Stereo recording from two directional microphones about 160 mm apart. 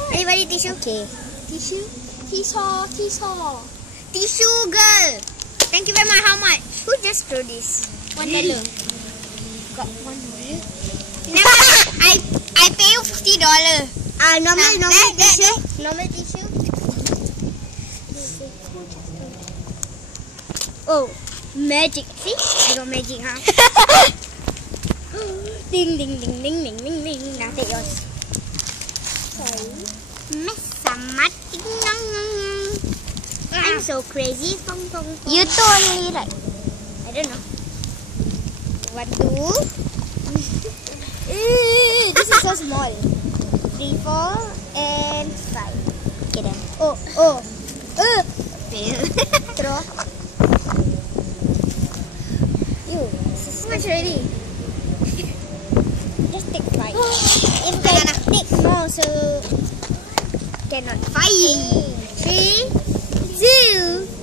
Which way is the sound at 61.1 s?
5° left (ahead or behind).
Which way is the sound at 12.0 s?
5° right (ahead or behind).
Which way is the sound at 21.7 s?
5° left (ahead or behind).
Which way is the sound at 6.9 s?
15° left (ahead or behind).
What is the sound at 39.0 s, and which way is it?
Speech, 5° left (ahead or behind).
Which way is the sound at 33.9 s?
5° left (ahead or behind).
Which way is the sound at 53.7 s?
10° right (ahead or behind).